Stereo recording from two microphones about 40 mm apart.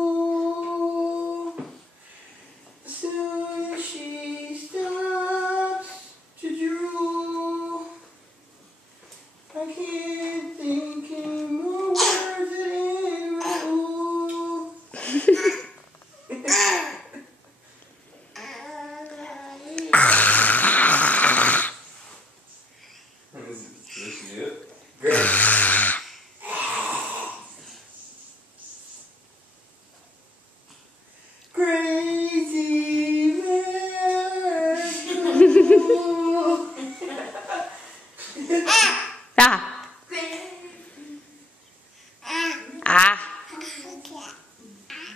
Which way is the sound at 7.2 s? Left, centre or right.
Centre.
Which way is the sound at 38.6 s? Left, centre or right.
Centre.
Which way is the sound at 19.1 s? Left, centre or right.
Centre.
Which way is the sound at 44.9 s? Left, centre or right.
Centre.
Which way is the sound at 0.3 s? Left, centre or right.
Centre.